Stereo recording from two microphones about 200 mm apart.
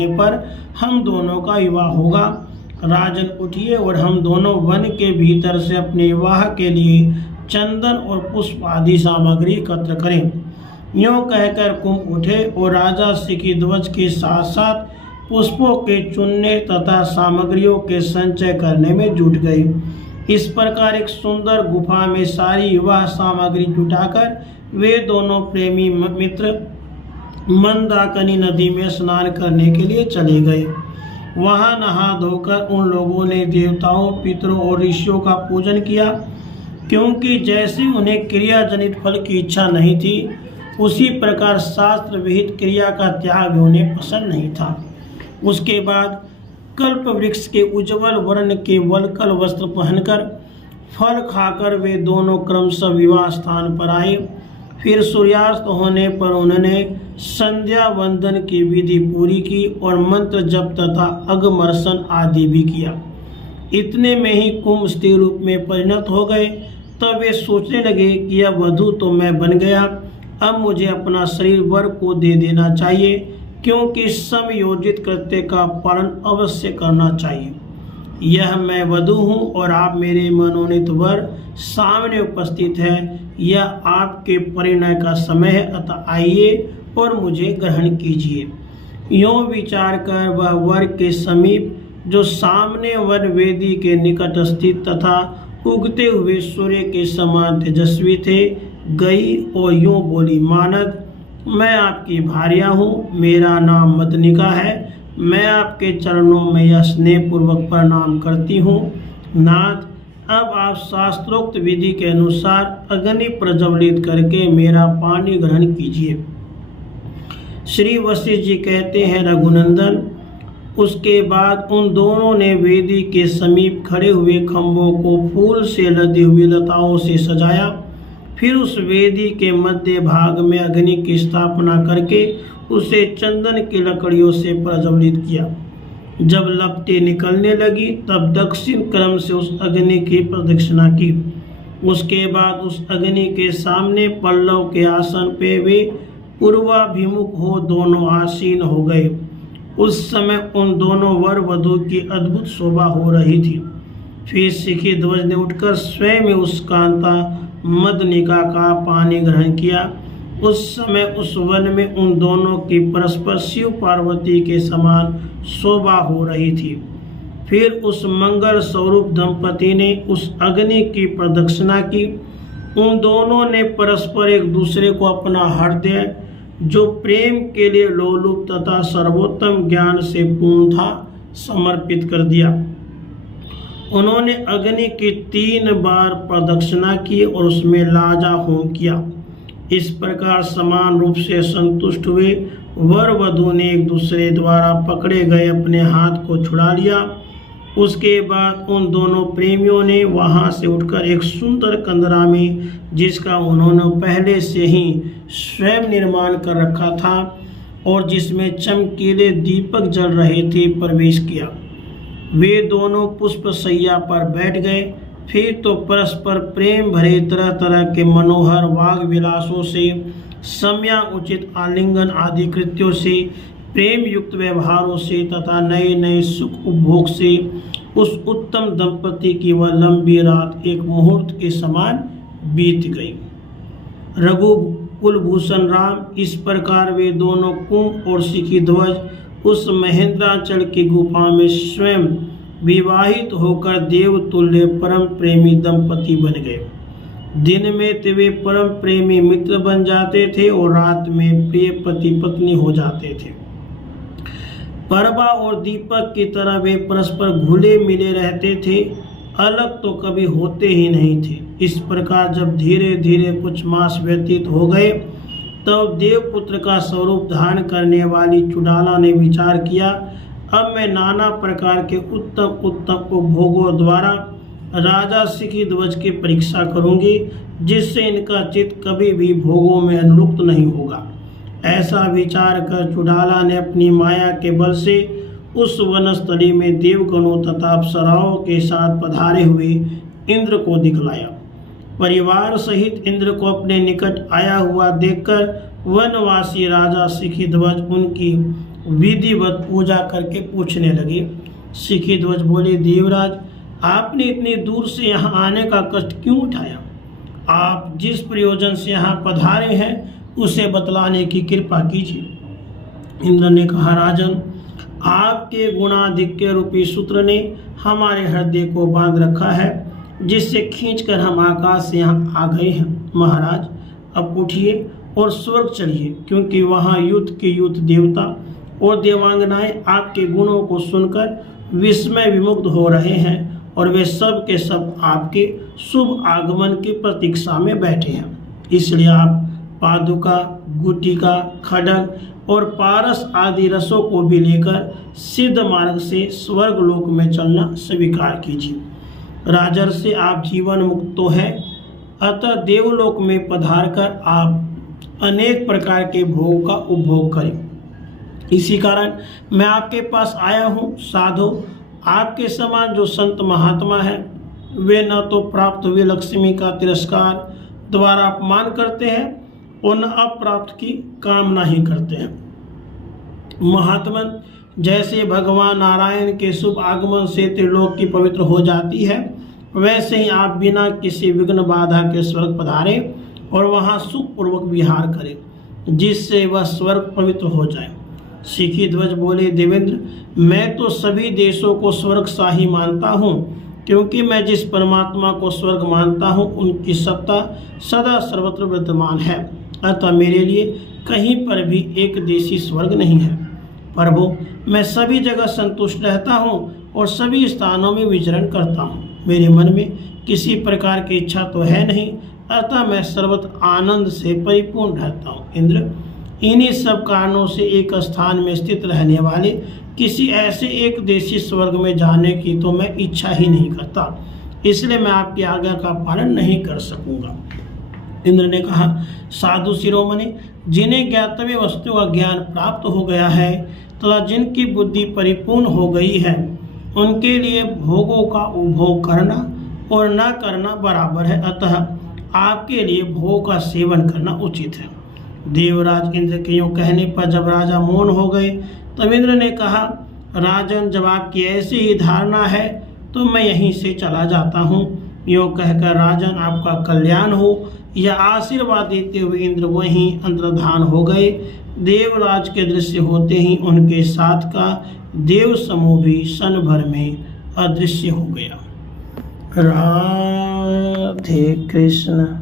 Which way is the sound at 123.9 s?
65° left (ahead or behind).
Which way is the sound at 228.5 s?
65° left (ahead or behind).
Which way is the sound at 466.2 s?
65° left (ahead or behind).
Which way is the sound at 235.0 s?
65° left (ahead or behind).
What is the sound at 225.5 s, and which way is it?
Mantra, 65° left (ahead or behind).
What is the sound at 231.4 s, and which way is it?
Mantra, 70° left (ahead or behind).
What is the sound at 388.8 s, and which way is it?
A man's voice, 70° left (ahead or behind).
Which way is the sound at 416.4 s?
65° left (ahead or behind).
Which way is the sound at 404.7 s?
70° left (ahead or behind).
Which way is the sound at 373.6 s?
65° left (ahead or behind).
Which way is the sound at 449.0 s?
65° left (ahead or behind).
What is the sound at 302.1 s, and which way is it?
A man's voice, 60° left (ahead or behind).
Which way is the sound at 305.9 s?
65° left (ahead or behind).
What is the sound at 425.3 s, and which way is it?
Speech, 65° left (ahead or behind).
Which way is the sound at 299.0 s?
65° left (ahead or behind).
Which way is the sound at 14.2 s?
65° left (ahead or behind).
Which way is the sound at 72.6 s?
65° left (ahead or behind).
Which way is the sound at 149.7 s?
65° left (ahead or behind).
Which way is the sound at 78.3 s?
70° left (ahead or behind).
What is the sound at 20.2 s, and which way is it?
Speech, 60° left (ahead or behind).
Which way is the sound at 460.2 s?
65° left (ahead or behind).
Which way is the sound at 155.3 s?
65° left (ahead or behind).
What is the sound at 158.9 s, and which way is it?
Speech, 65° left (ahead or behind).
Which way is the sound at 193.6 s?
65° left (ahead or behind).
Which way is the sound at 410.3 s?
70° left (ahead or behind).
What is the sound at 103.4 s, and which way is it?
Speech, 60° left (ahead or behind).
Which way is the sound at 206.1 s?
60° left (ahead or behind).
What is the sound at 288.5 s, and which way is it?
A man's voice, 65° left (ahead or behind).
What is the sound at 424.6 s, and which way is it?
A man's voice, 65° left (ahead or behind).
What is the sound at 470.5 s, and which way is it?
Music, 25° left (ahead or behind).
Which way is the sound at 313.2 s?
65° left (ahead or behind).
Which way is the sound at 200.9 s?
60° left (ahead or behind).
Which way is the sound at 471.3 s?
15° left (ahead or behind).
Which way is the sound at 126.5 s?
65° left (ahead or behind).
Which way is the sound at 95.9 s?
70° left (ahead or behind).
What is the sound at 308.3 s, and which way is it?
Speech, 65° left (ahead or behind).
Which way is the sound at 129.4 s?
65° left (ahead or behind).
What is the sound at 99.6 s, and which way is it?
A man's voice, 65° left (ahead or behind).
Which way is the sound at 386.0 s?
65° left (ahead or behind).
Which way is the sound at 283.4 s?
60° left (ahead or behind).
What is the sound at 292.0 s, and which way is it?
A man's voice, 60° left (ahead or behind).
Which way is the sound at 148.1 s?
65° left (ahead or behind).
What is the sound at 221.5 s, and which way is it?
Speech, 65° left (ahead or behind).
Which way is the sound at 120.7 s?
65° left (ahead or behind).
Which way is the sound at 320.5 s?
70° left (ahead or behind).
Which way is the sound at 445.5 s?
65° left (ahead or behind).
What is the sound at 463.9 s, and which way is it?
A man's voice, 65° left (ahead or behind).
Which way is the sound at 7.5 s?
60° left (ahead or behind).